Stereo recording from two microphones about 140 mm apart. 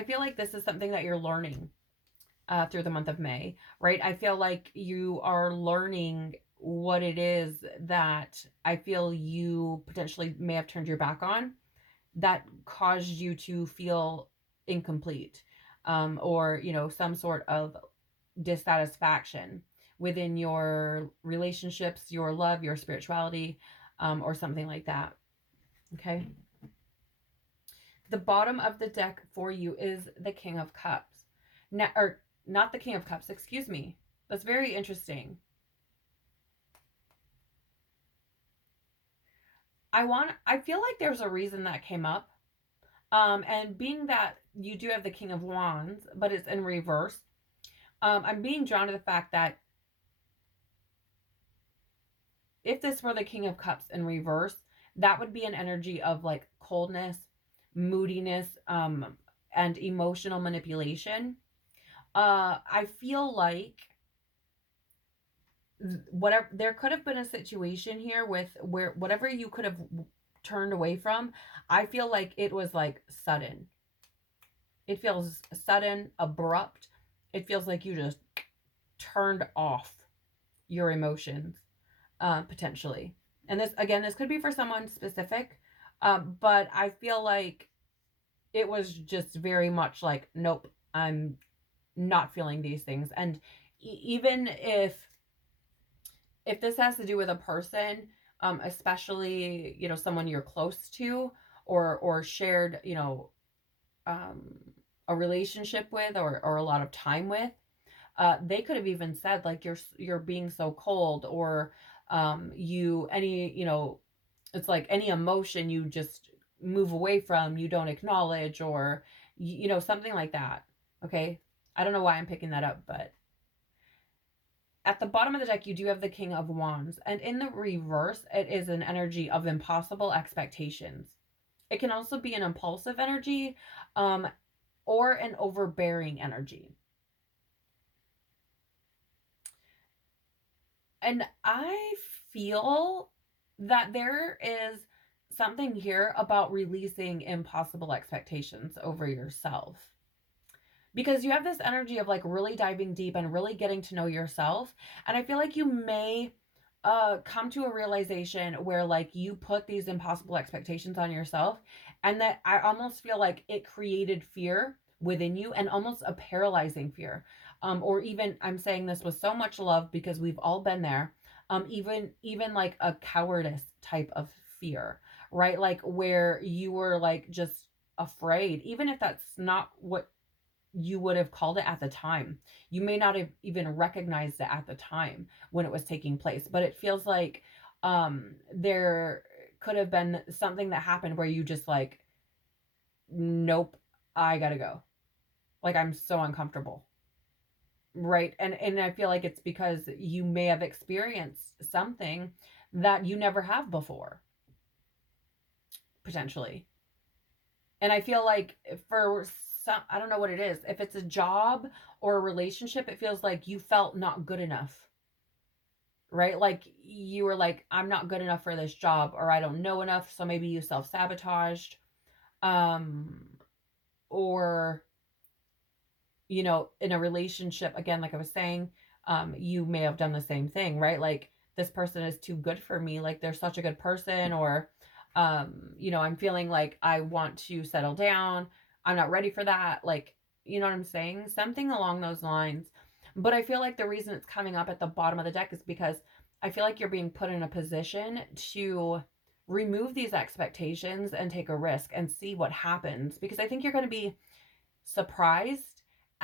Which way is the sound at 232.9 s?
50° left (ahead or behind).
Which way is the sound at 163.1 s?
50° left (ahead or behind).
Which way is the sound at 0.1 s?
50° left (ahead or behind).